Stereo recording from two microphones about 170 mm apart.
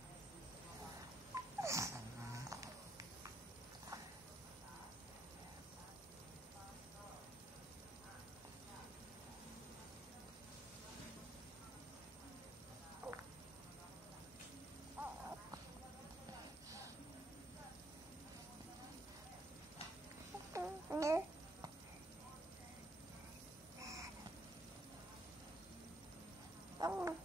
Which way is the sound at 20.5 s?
15° right (ahead or behind).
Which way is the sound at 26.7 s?
20° right (ahead or behind).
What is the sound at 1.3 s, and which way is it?
Dog, 15° right (ahead or behind).